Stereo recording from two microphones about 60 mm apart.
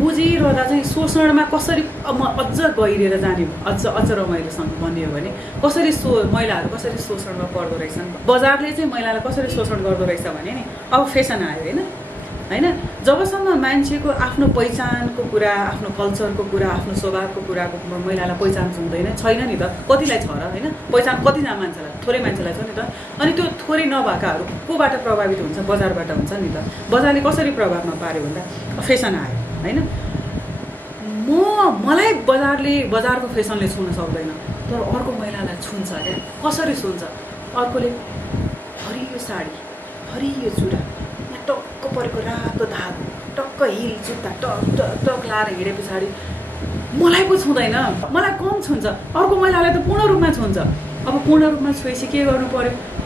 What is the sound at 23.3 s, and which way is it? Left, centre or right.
A woman's voice, centre.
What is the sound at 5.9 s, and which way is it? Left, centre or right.
A woman's voice, centre.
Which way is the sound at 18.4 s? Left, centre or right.
Right.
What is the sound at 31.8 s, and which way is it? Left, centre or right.
A woman's voice, centre.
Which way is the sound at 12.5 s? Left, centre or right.
Centre.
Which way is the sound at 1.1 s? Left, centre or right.
Right.